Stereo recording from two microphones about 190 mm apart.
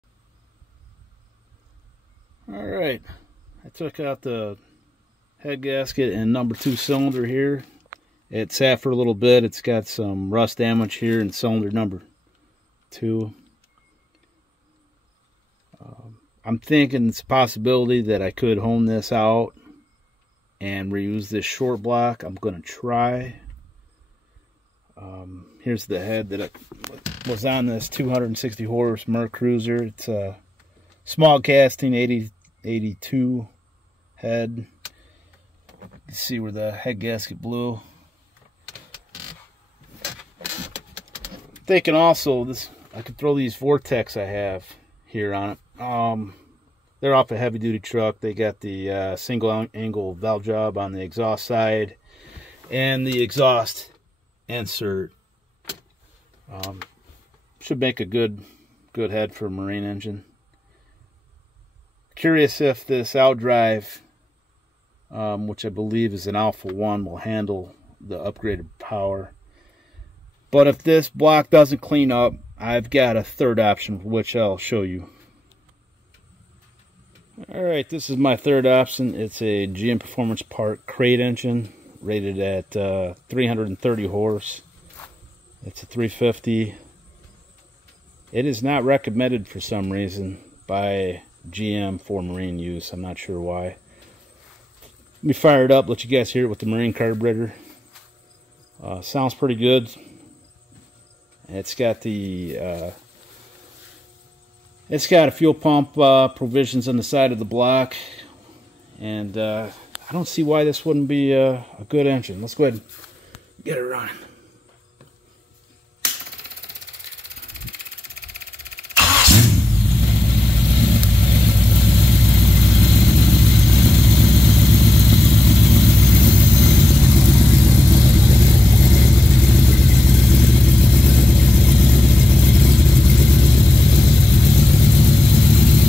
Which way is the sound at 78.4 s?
40° right (ahead or behind).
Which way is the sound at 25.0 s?
15° right (ahead or behind).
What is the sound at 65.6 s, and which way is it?
Speech, centre (ahead or behind).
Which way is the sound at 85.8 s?
40° right (ahead or behind).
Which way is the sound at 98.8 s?
40° right (ahead or behind).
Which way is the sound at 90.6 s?
40° right (ahead or behind).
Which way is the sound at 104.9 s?
35° right (ahead or behind).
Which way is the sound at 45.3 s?
Centre (ahead or behind).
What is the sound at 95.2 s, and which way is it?
A man's voice, 40° right (ahead or behind).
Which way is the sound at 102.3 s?
45° right (ahead or behind).